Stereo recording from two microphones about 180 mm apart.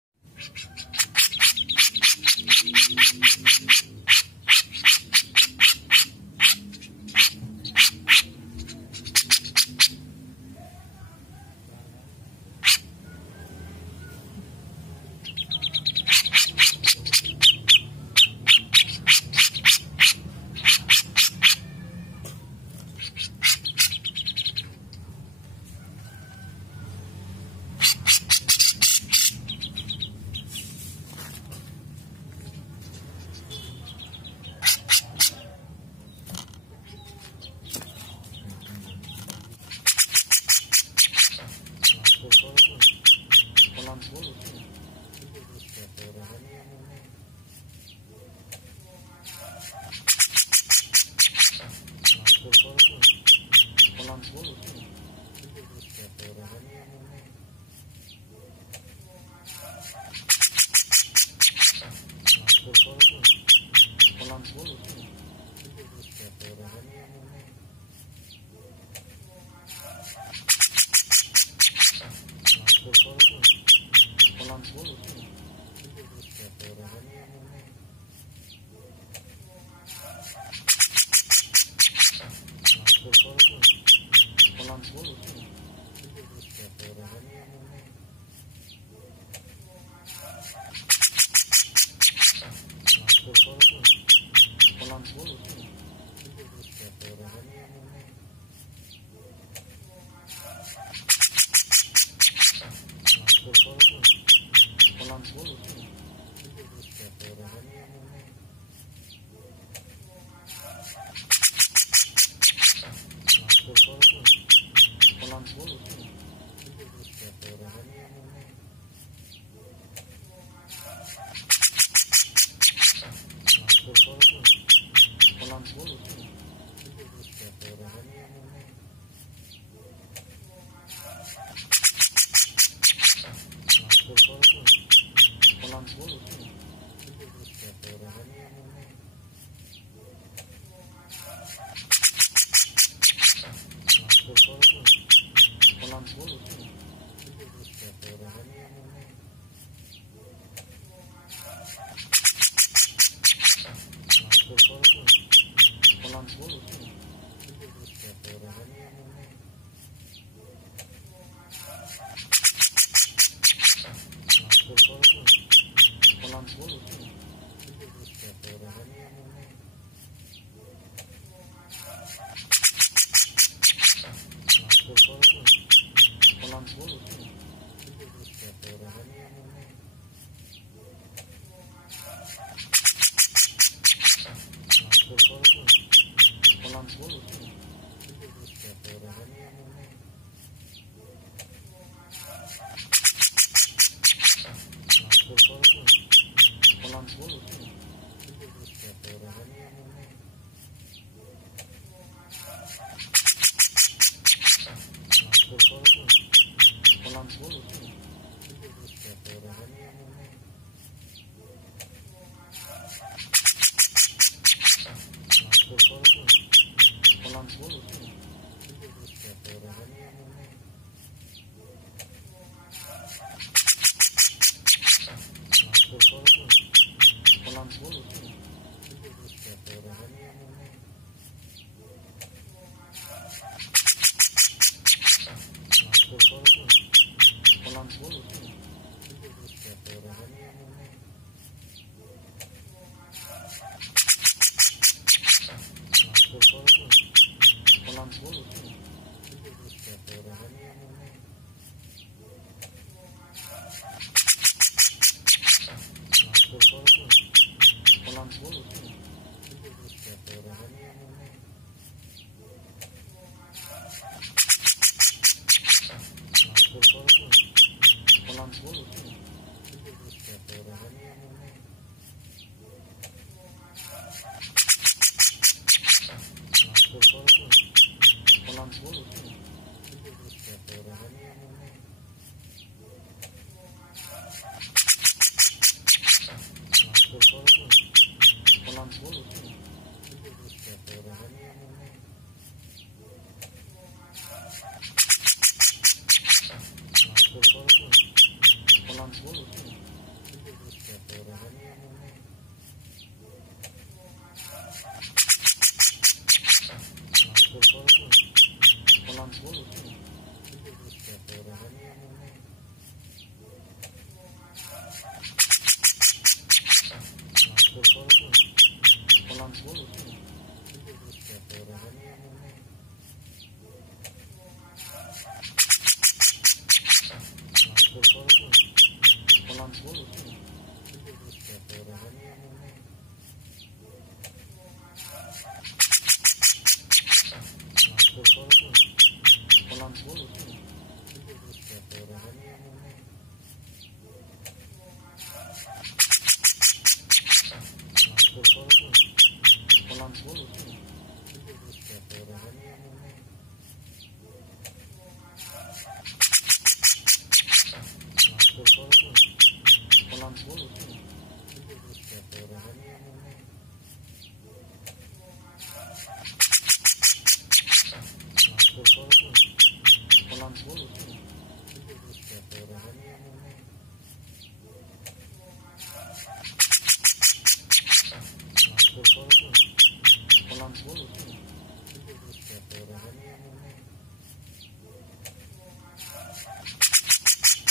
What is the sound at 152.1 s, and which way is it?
Squawk, 10° left (ahead or behind).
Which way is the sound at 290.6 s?
55° left (ahead or behind).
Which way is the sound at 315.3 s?
10° left (ahead or behind).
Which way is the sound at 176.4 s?
60° left (ahead or behind).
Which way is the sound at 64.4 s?
55° left (ahead or behind).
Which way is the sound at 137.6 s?
55° left (ahead or behind).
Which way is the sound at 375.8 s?
50° left (ahead or behind).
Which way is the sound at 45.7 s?
55° left (ahead or behind).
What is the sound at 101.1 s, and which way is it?
Squawk, 10° left (ahead or behind).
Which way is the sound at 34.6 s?
20° left (ahead or behind).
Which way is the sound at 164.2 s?
15° left (ahead or behind).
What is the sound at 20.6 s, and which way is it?
Squawk, 5° left (ahead or behind).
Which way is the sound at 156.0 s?
60° left (ahead or behind).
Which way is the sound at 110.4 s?
55° left (ahead or behind).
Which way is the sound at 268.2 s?
55° left (ahead or behind).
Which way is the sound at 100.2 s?
55° left (ahead or behind).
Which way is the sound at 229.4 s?
55° left (ahead or behind).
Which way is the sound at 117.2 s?
55° left (ahead or behind).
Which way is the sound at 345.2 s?
50° left (ahead or behind).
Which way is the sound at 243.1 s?
50° left (ahead or behind).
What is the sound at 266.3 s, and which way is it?
Bird, 15° left (ahead or behind).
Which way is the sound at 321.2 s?
55° left (ahead or behind).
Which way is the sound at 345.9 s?
10° left (ahead or behind).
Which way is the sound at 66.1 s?
55° left (ahead or behind).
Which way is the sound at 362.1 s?
55° left (ahead or behind).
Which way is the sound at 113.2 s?
15° left (ahead or behind).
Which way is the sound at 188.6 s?
55° left (ahead or behind).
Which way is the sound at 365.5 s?
55° left (ahead or behind).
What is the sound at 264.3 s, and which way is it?
Squawk, 10° left (ahead or behind).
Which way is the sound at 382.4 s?
55° left (ahead or behind).